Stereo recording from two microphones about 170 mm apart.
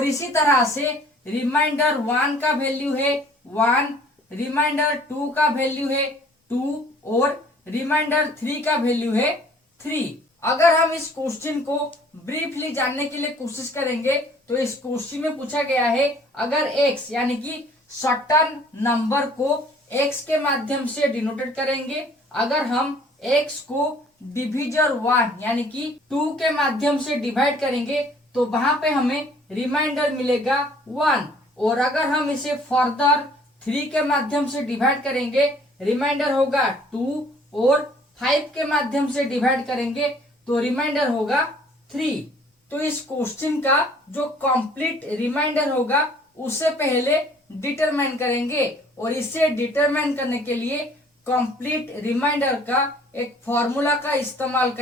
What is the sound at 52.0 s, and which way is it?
A woman's voice, 10° left (ahead or behind).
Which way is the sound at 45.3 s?
10° left (ahead or behind).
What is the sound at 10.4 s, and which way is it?
A woman's voice, 15° left (ahead or behind).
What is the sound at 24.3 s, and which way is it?
A woman's voice, 15° left (ahead or behind).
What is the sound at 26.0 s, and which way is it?
Speech, centre (ahead or behind).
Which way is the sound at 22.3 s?
Centre (ahead or behind).